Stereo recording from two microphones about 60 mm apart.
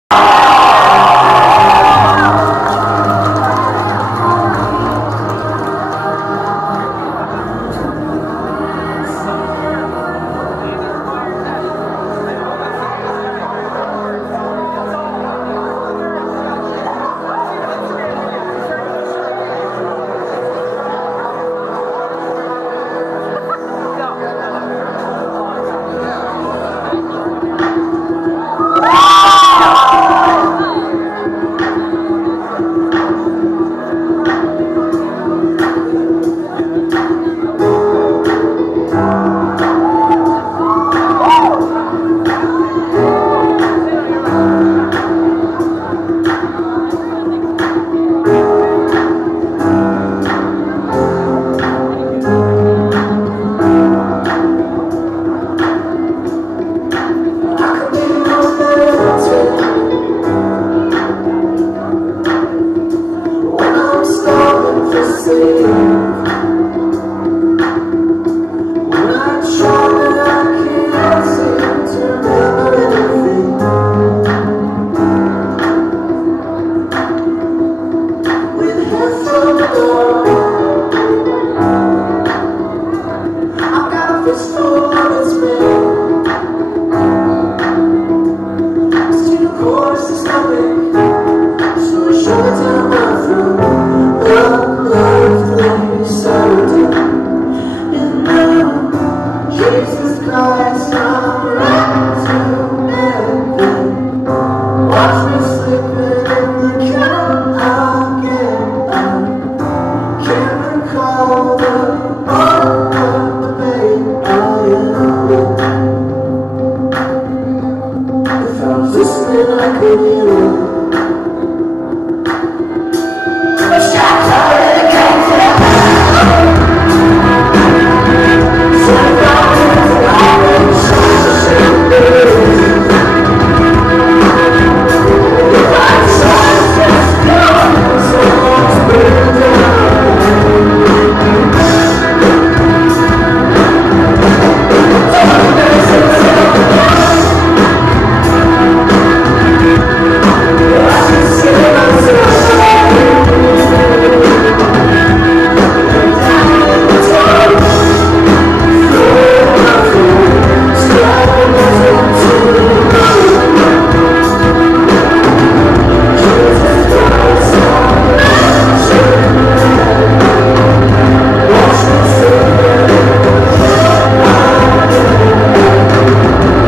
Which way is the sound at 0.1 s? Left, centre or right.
Centre.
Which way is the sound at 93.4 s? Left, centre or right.
Centre.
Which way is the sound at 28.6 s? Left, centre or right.
Centre.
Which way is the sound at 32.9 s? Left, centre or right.
Left.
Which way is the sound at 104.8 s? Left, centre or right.
Centre.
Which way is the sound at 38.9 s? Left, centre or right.
Centre.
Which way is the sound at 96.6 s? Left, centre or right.
Centre.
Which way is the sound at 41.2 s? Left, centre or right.
Centre.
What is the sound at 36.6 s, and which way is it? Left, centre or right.
Music, left.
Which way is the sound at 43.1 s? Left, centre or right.
Left.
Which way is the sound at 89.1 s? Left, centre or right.
Right.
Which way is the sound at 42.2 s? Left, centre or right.
Right.